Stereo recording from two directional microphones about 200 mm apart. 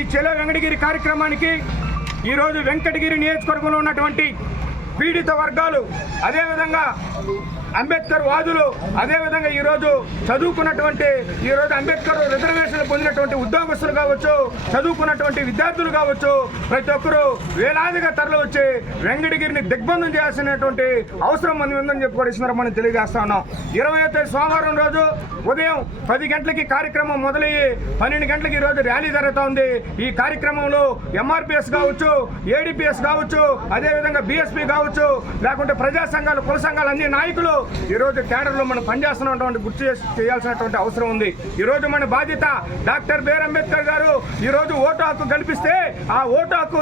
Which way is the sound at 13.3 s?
5° left (ahead or behind).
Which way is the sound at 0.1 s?
10° left (ahead or behind).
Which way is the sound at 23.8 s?
5° left (ahead or behind).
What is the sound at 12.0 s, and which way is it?
Speech, 65° left (ahead or behind).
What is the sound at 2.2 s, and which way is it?
A man's voice, 5° left (ahead or behind).